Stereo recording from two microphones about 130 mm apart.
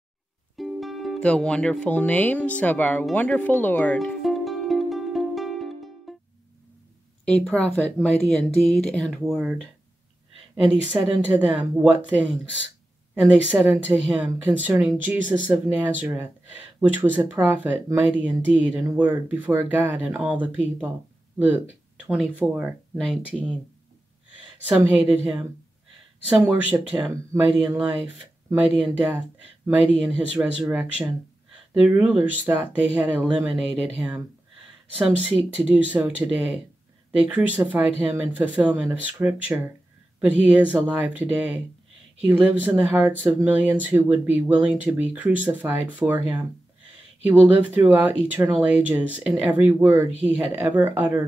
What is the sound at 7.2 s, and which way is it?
Speech, 10° left (ahead or behind).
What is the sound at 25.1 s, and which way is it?
Speech, 10° right (ahead or behind).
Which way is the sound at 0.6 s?
Centre (ahead or behind).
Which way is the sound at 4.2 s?
Centre (ahead or behind).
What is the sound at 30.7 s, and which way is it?
Speech, 10° right (ahead or behind).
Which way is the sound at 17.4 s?
20° right (ahead or behind).